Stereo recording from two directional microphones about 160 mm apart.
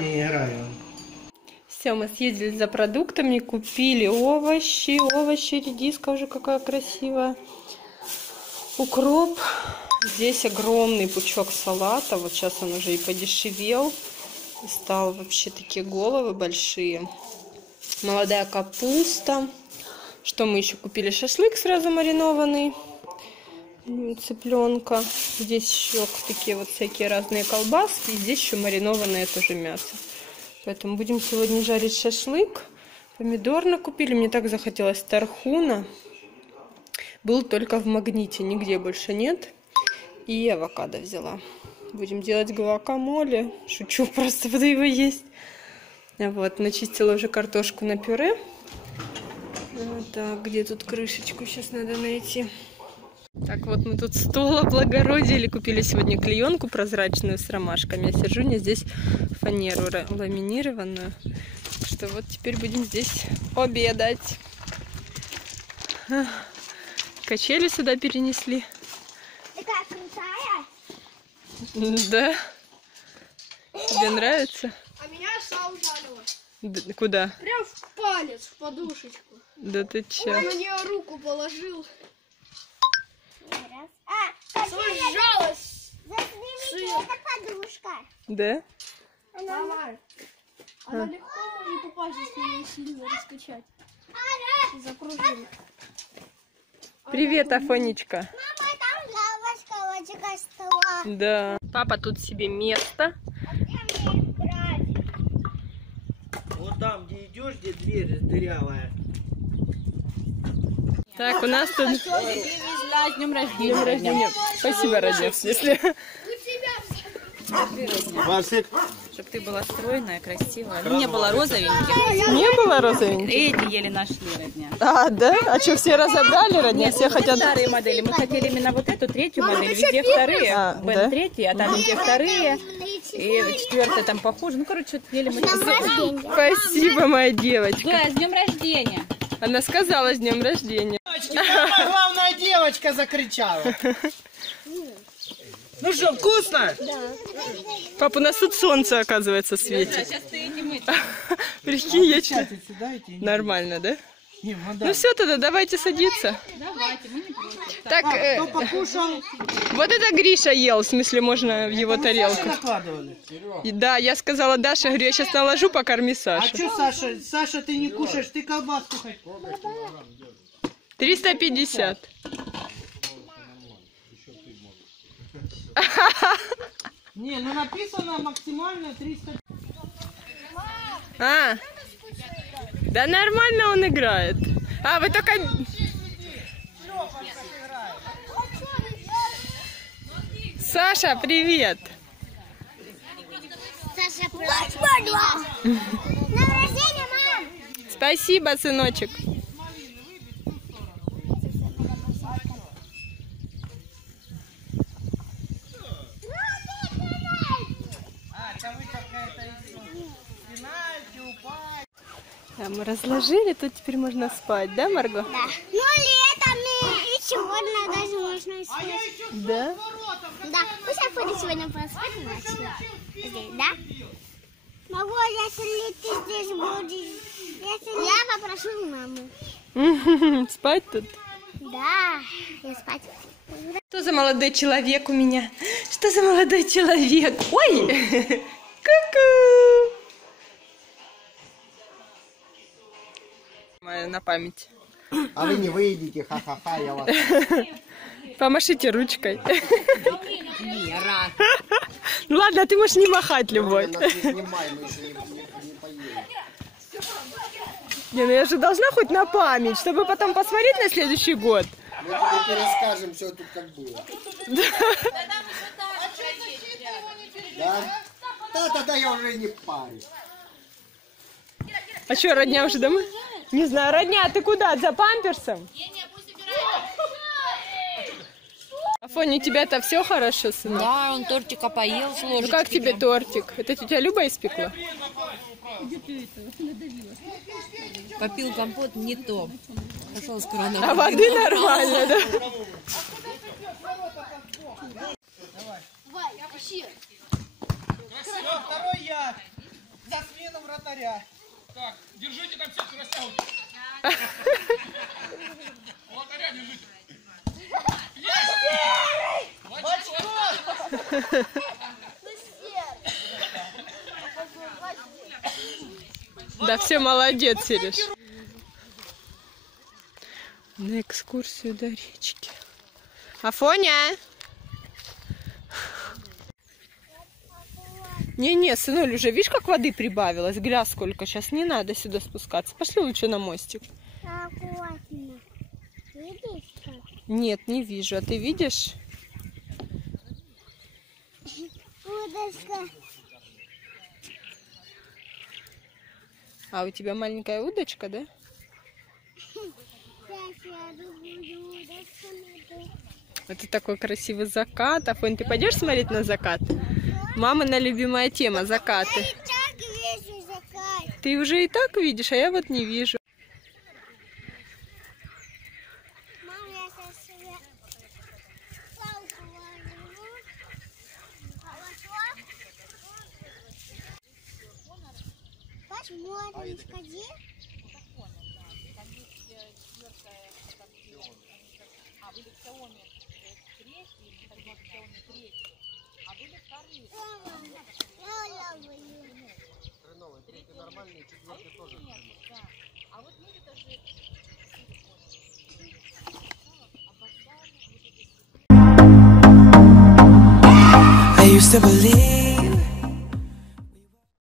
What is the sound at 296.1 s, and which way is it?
Speech, 50° right (ahead or behind).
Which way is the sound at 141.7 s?
40° right (ahead or behind).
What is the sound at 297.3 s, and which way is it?
Clip-clop, 35° right (ahead or behind).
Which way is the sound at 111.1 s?
5° left (ahead or behind).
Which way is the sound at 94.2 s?
90° right.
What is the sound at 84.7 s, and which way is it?
A child's voice, 90° right.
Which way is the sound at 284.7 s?
70° right (ahead or behind).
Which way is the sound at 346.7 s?
Centre (ahead or behind).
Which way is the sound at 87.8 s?
15° right (ahead or behind).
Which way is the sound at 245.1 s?
15° left (ahead or behind).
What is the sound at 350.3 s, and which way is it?
Child singing, 25° right (ahead or behind).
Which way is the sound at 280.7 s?
45° right (ahead or behind).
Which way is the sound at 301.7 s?
50° right (ahead or behind).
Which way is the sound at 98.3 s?
25° right (ahead or behind).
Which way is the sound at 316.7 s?
5° right (ahead or behind).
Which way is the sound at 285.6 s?
75° right (ahead or behind).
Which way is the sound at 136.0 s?
10° right (ahead or behind).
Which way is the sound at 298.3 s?
55° right (ahead or behind).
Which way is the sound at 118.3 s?
20° right (ahead or behind).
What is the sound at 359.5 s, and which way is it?
Child singing, 45° right (ahead or behind).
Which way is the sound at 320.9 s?
10° left (ahead or behind).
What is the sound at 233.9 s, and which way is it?
A woman's voice, 5° right (ahead or behind).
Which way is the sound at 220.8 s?
30° left (ahead or behind).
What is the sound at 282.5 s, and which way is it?
Speech, 15° left (ahead or behind).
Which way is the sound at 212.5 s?
Centre (ahead or behind).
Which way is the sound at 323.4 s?
Centre (ahead or behind).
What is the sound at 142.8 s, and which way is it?
Speech, 35° right (ahead or behind).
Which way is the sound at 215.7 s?
40° right (ahead or behind).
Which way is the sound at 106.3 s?
90° right.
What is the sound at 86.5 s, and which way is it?
Children playing, 90° right.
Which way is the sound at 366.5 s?
35° right (ahead or behind).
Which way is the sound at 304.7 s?
60° right (ahead or behind).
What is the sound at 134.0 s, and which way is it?
Speech, 55° left (ahead or behind).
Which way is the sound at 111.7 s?
15° left (ahead or behind).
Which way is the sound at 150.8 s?
10° right (ahead or behind).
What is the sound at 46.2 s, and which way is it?
Speech, centre (ahead or behind).